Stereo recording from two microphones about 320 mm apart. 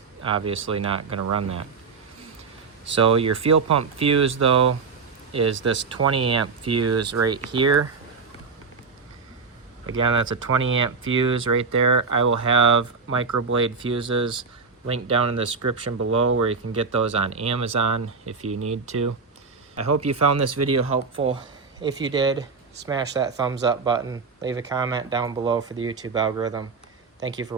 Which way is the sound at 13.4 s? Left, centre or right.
Right.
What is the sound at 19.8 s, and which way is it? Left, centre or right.
Speech, right.